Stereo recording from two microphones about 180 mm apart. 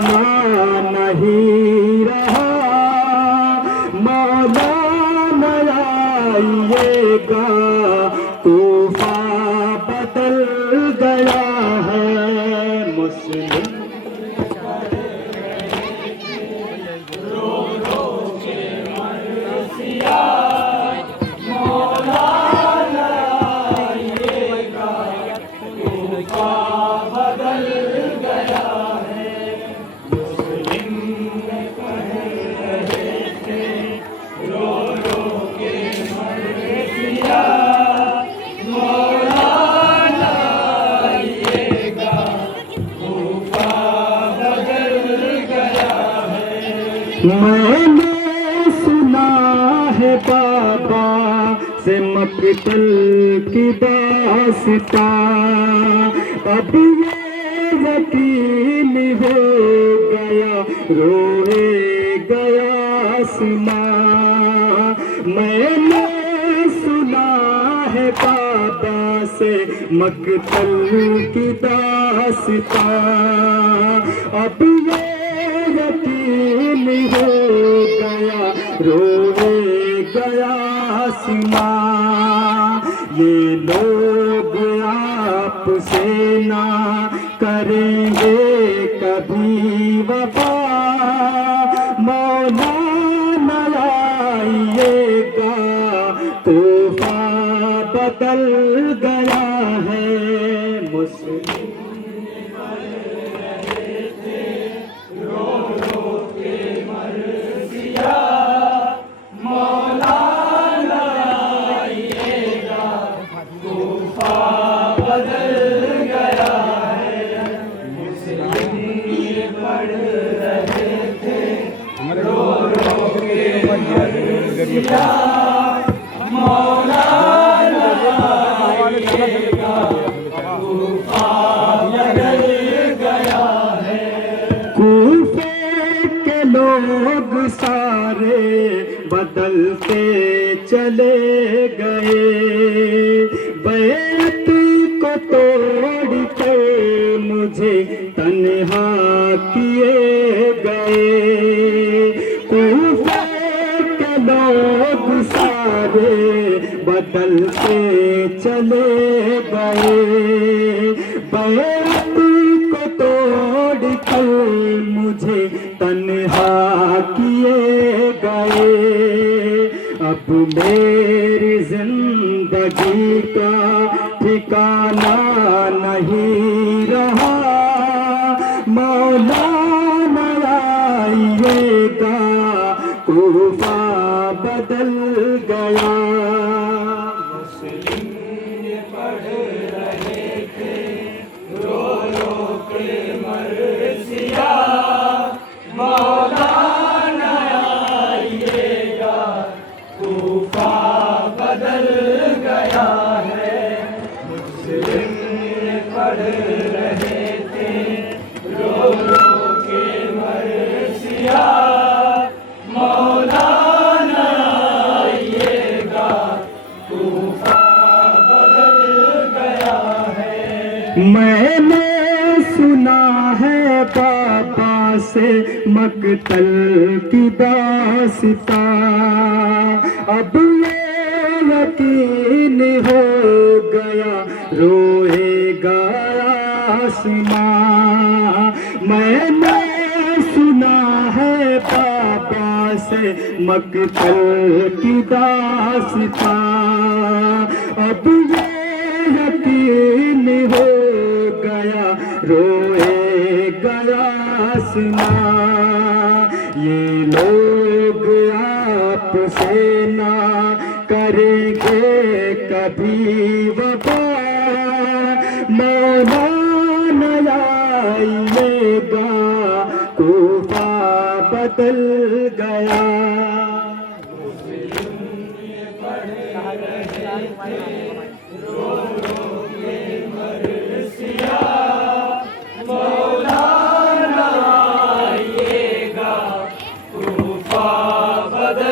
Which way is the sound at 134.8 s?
35° right (ahead or behind).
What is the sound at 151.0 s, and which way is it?
Music, 50° right (ahead or behind).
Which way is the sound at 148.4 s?
55° right (ahead or behind).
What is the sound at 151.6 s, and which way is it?
Music, 45° right (ahead or behind).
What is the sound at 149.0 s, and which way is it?
Music, 40° right (ahead or behind).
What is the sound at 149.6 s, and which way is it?
Music, 55° right (ahead or behind).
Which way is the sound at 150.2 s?
35° right (ahead or behind).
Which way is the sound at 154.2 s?
55° right (ahead or behind).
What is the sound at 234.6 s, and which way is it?
Mantra, 70° right (ahead or behind).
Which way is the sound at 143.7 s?
45° right (ahead or behind).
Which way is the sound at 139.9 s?
40° right (ahead or behind).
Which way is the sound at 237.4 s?
70° right (ahead or behind).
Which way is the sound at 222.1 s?
60° right (ahead or behind).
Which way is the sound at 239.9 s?
50° right (ahead or behind).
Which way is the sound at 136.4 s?
15° right (ahead or behind).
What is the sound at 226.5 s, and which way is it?
Music, 70° right (ahead or behind).